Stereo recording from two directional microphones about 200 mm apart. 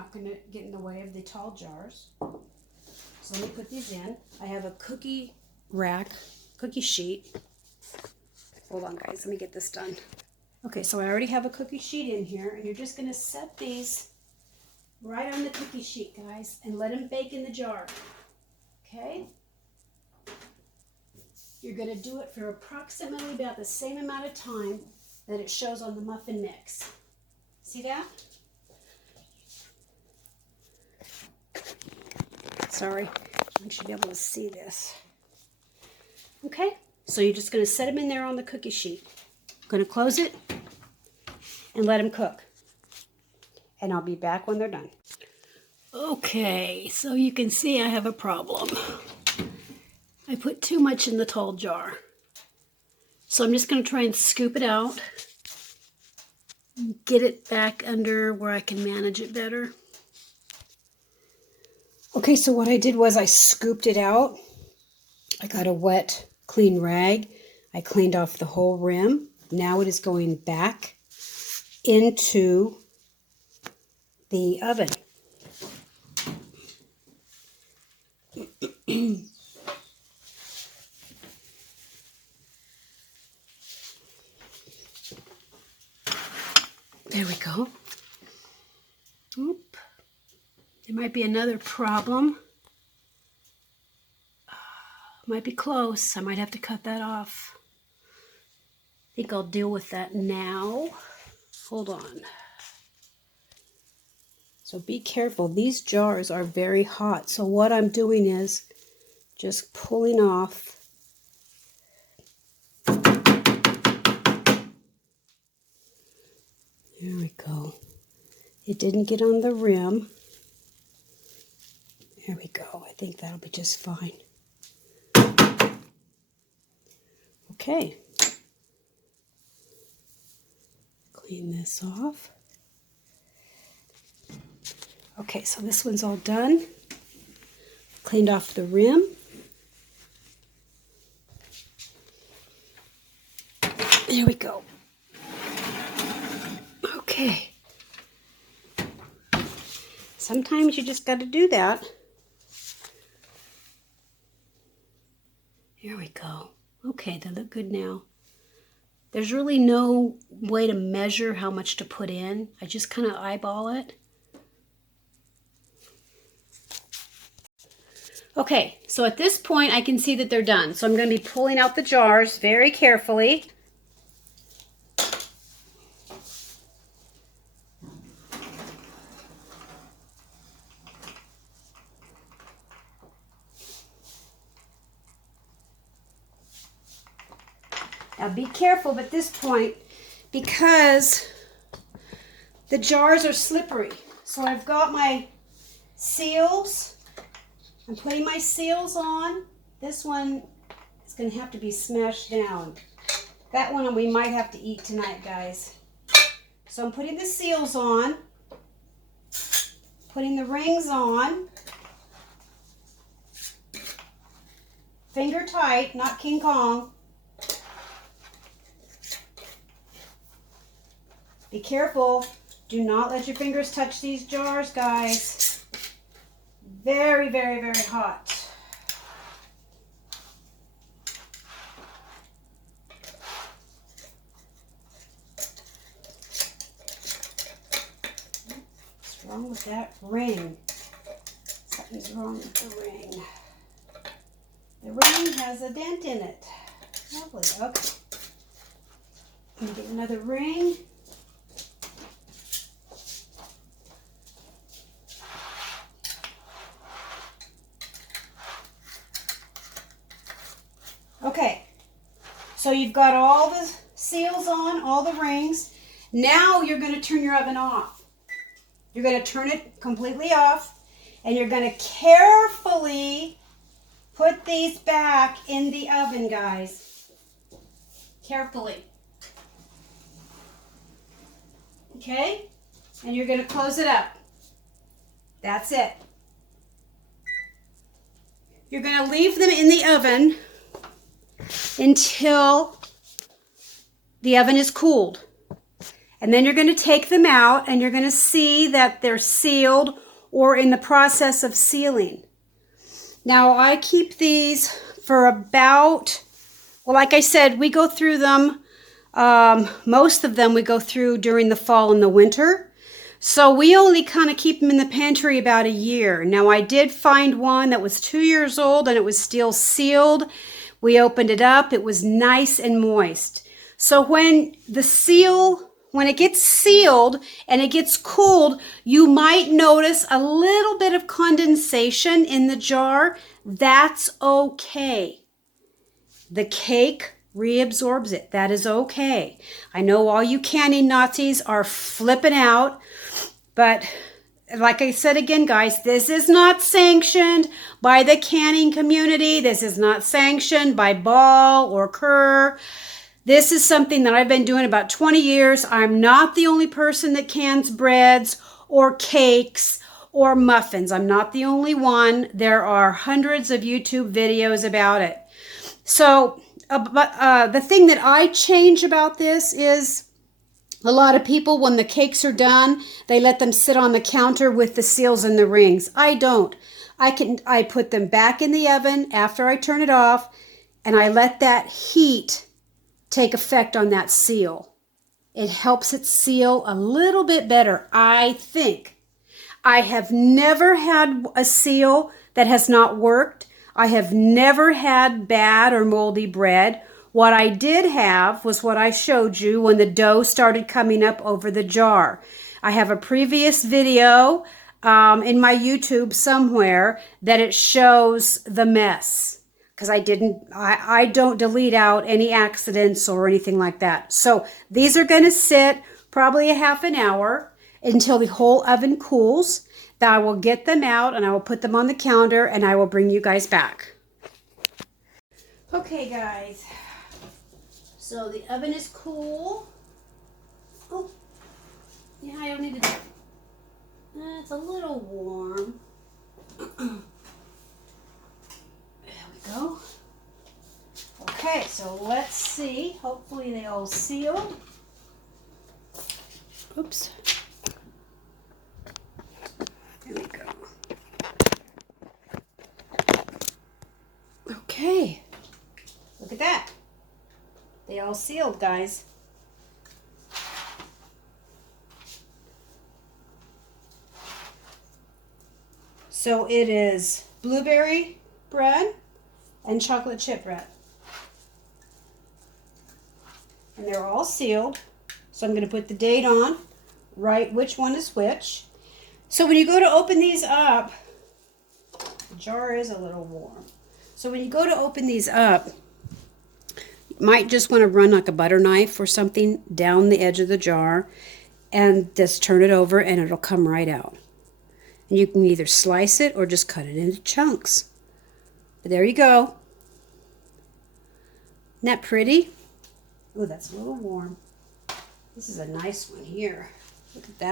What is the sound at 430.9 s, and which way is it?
Speech, 10° right (ahead or behind).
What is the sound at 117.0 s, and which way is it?
Speech, 20° left (ahead or behind).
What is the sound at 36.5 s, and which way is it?
A woman's voice, 10° right (ahead or behind).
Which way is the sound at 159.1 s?
5° right (ahead or behind).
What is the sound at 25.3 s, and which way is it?
A woman's voice, 15° right (ahead or behind).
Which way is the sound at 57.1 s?
10° left (ahead or behind).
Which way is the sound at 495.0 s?
60° right (ahead or behind).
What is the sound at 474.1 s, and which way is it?
A woman's voice, 40° right (ahead or behind).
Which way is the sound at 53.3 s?
5° right (ahead or behind).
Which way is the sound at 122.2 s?
20° left (ahead or behind).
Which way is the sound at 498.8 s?
40° right (ahead or behind).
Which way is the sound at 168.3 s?
10° right (ahead or behind).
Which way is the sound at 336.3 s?
5° right (ahead or behind).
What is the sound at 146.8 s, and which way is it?
Cough, 10° right (ahead or behind).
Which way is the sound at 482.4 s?
40° right (ahead or behind).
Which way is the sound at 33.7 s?
15° right (ahead or behind).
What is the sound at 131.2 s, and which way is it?
Speech, 20° left (ahead or behind).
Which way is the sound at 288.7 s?
50° right (ahead or behind).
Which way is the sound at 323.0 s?
5° right (ahead or behind).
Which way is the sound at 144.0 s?
20° right (ahead or behind).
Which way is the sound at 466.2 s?
45° right (ahead or behind).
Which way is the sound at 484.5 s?
45° right (ahead or behind).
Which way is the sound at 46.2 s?
10° right (ahead or behind).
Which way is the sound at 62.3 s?
20° left (ahead or behind).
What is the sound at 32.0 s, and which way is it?
Tearing, centre (ahead or behind).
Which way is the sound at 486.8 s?
55° right (ahead or behind).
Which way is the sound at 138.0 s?
25° right (ahead or behind).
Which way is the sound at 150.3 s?
Centre (ahead or behind).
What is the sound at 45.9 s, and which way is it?
Speech, 5° right (ahead or behind).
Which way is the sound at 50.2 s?
10° right (ahead or behind).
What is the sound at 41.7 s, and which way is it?
A woman's voice, 5° right (ahead or behind).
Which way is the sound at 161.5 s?
5° right (ahead or behind).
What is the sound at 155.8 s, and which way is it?
Speech, 10° right (ahead or behind).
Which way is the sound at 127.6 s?
25° left (ahead or behind).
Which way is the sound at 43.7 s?
10° left (ahead or behind).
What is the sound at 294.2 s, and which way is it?
A woman's voice, 5° left (ahead or behind).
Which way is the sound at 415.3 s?
10° right (ahead or behind).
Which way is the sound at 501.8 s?
45° right (ahead or behind).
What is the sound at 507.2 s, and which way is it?
A woman's voice, 50° right (ahead or behind).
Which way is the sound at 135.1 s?
Centre (ahead or behind).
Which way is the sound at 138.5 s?
20° right (ahead or behind).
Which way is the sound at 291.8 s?
5° right (ahead or behind).